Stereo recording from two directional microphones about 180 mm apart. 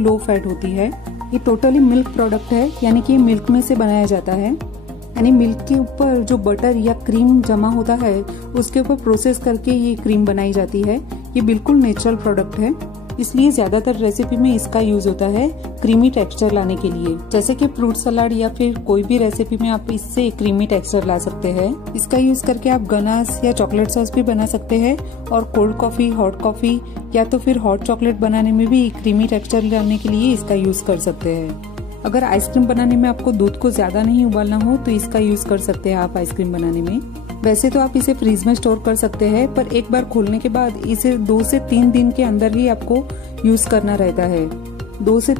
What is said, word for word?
Low fat होती है। ये टोटली मिल्क प्रोडक्ट है, यानी कि मिल्क में से बनाया जाता है। यानी मिल्क के ऊपर जो बटर या क्रीम जमा होता है उसके ऊपर प्रोसेस करके ये क्रीम बनाई जाती है। ये बिल्कुल नेचुरल प्रोडक्ट है, इसलिए ज्यादातर रेसिपी में इसका यूज होता है क्रीमी टेक्सचर लाने के लिए। जैसे कि फ्रूट सलाद या फिर कोई भी रेसिपी में आप इससे क्रीमी टेक्सचर ला सकते हैं। इसका यूज करके आप गनाश या चॉकलेट सॉस भी बना सकते हैं और कोल्ड कॉफी, हॉट कॉफी या तो फिर हॉट चॉकलेट बनाने में भी क्रीमी टेक्सचर लाने के लिए इसका यूज कर सकते हैं। अगर आइसक्रीम बनाने में आपको दूध को ज्यादा नहीं उबालना हो तो इसका यूज कर सकते हैं आप आइसक्रीम बनाने में। वैसे तो आप इसे फ्रीज में स्टोर कर सकते हैं, पर एक बार खोलने के बाद इसे दो से तीन दिन के अंदर ही आपको यूज करना रहता है। दो से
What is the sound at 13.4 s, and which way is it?
Speech, 35° left (ahead or behind).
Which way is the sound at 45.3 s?
50° left (ahead or behind).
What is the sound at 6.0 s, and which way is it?
Speech, 45° left (ahead or behind).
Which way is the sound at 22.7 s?
45° left (ahead or behind).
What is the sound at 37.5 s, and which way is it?
A woman's voice, 50° left (ahead or behind).